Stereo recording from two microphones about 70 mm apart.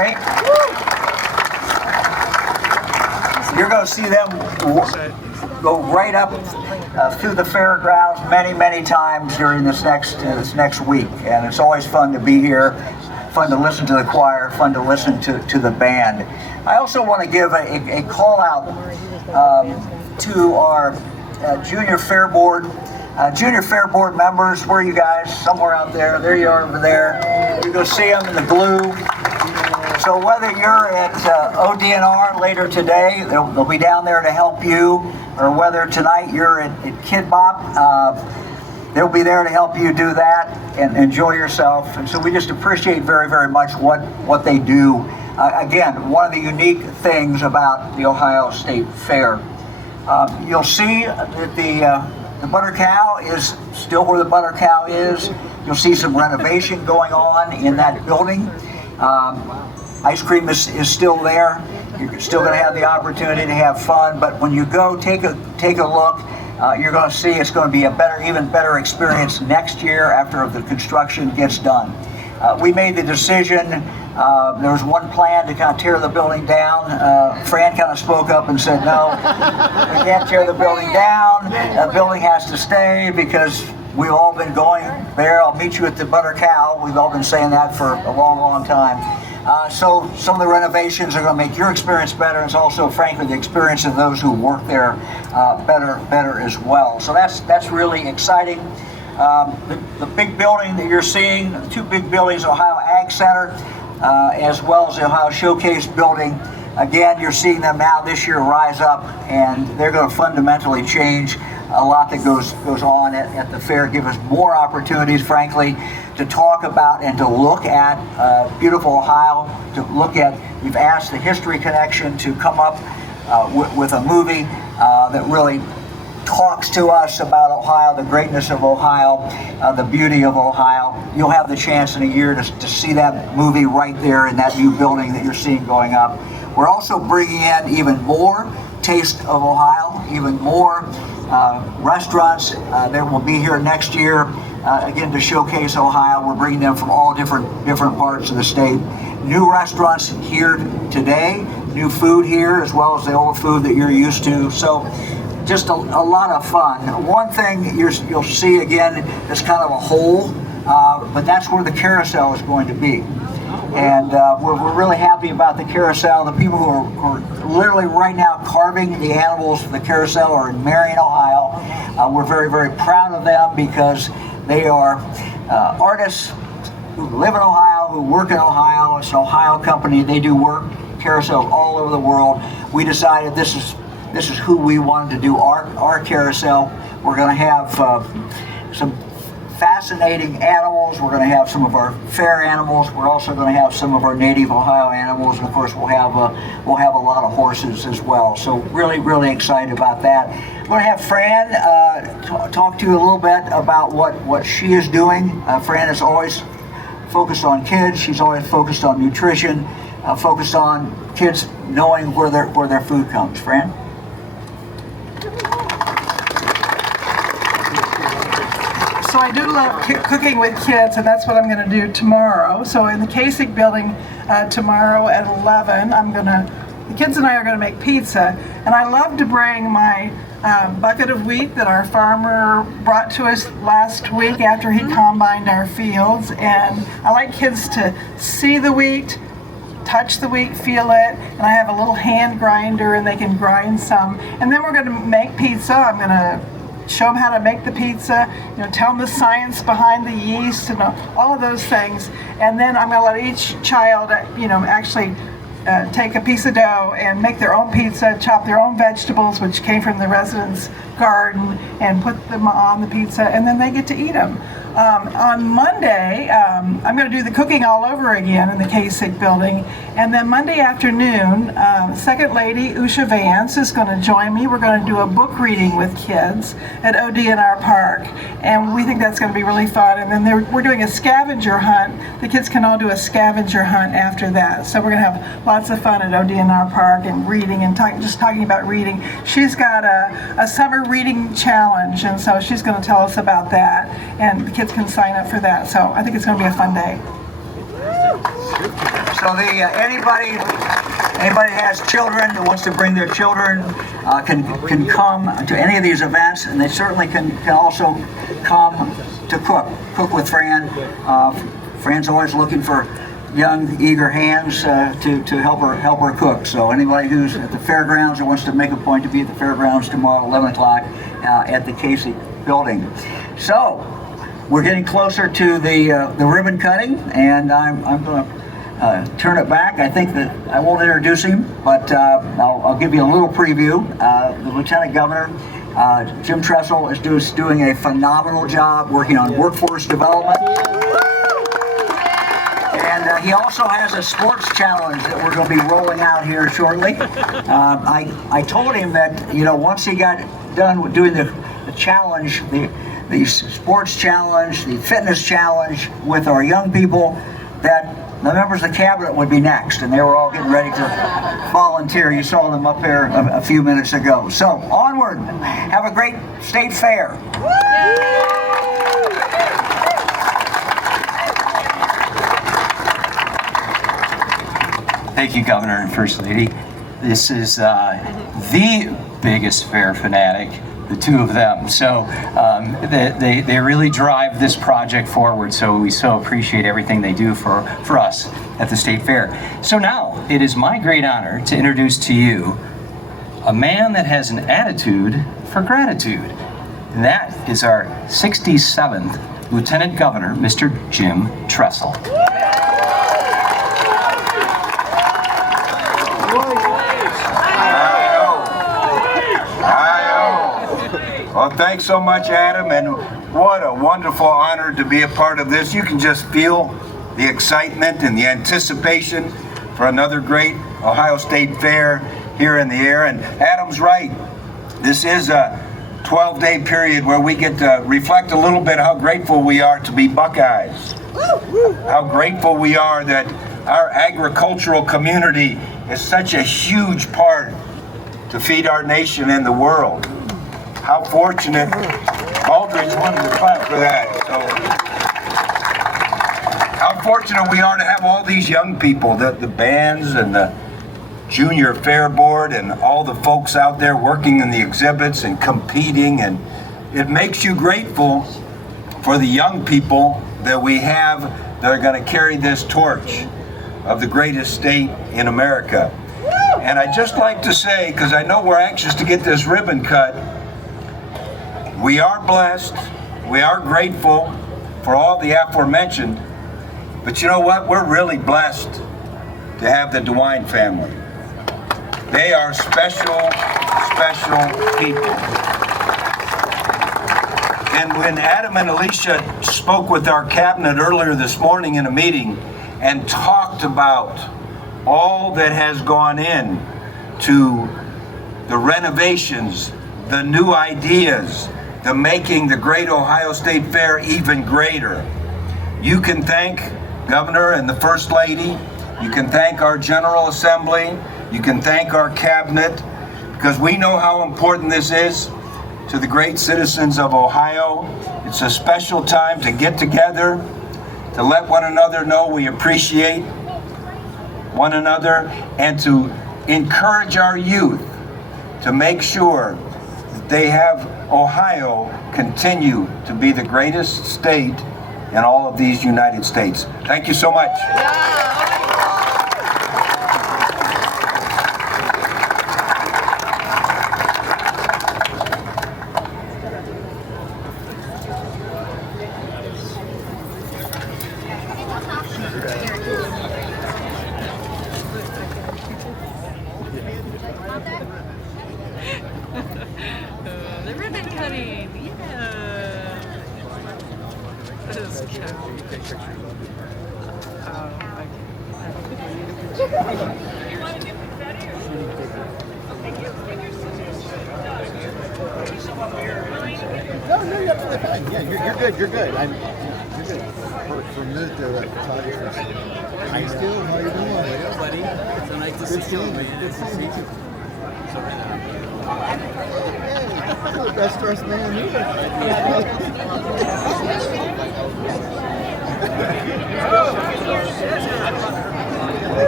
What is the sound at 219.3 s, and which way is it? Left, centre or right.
A woman's voice, left.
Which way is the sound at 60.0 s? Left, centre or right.
Left.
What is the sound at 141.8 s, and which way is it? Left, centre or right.
Speech, left.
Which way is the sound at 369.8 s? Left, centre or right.
Left.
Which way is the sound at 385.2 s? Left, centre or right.
Left.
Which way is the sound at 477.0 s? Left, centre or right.
Left.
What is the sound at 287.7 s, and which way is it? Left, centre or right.
A woman's voice, left.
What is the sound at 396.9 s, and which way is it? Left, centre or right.
Speech, left.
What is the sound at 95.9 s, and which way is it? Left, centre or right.
A man's voice, left.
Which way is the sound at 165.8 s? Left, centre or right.
Left.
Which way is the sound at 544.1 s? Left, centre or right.
Left.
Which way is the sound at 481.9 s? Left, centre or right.
Left.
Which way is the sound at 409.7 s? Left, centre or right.
Centre.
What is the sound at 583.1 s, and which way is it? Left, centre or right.
Speech, right.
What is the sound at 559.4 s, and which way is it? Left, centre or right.
Vehicle, centre.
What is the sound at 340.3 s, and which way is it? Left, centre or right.
Speech, right.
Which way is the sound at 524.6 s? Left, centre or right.
Left.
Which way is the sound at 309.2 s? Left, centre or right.
Left.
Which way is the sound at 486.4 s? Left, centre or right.
Left.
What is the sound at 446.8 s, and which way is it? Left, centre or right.
A man's voice, left.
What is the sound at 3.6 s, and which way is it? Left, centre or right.
Speech, left.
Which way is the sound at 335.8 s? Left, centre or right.
Left.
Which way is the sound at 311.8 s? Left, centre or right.
Left.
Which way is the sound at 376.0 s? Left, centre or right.
Left.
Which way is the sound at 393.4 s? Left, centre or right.
Left.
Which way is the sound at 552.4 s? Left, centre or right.
Left.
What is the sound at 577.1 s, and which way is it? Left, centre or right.
Speech, right.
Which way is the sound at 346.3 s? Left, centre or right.
Left.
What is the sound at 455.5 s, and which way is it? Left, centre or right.
A man's voice, left.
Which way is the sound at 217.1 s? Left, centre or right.
Left.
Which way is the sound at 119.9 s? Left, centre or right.
Left.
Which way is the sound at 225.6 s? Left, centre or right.
Left.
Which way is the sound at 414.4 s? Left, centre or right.
Left.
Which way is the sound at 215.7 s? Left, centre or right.
Left.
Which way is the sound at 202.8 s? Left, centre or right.
Left.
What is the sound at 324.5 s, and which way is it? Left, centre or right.
Speech, left.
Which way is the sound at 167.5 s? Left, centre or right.
Left.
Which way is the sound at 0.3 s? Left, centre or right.
Left.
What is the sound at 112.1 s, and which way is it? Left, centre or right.
Speech, left.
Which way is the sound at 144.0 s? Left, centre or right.
Left.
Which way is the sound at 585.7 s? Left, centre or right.
Right.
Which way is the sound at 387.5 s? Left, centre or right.
Left.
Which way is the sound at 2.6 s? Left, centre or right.
Left.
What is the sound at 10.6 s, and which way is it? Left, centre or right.
Speech, left.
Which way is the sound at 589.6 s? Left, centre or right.
Right.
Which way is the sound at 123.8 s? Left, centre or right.
Left.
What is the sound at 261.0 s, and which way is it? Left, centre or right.
A woman's voice, left.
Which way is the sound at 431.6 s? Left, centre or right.
Left.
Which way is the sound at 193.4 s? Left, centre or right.
Left.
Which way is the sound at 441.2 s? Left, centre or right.
Left.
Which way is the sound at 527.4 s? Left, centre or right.
Left.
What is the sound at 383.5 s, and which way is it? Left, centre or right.
Speech, left.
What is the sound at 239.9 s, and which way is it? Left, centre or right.
Speech, left.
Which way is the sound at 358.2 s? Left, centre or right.
Left.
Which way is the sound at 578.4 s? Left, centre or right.
Right.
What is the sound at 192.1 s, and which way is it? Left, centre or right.
A man's voice, left.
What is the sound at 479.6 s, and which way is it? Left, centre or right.
A man's voice, left.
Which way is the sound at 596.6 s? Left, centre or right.
Centre.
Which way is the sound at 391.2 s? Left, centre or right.
Left.